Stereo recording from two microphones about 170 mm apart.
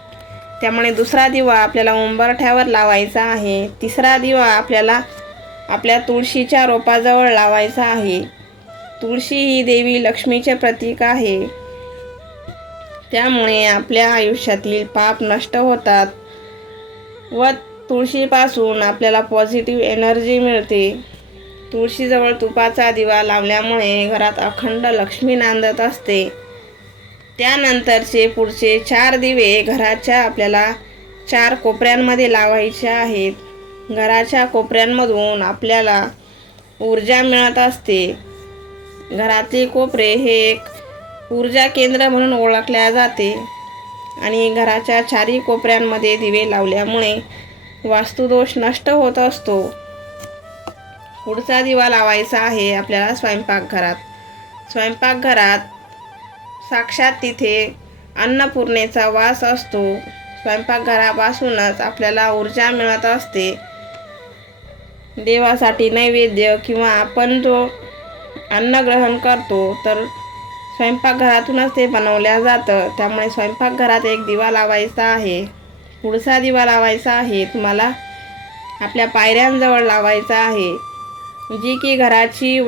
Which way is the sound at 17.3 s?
30° right (ahead or behind).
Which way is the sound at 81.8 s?
35° right (ahead or behind).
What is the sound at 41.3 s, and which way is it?
A woman's voice, 40° right (ahead or behind).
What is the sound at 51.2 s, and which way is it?
A woman's voice, 35° right (ahead or behind).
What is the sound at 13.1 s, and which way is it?
Speech, 35° right (ahead or behind).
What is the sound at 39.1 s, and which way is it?
Speech, 35° right (ahead or behind).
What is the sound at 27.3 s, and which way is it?
A woman's voice, 45° right (ahead or behind).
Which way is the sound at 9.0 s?
30° right (ahead or behind).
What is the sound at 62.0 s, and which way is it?
Speech, 50° right (ahead or behind).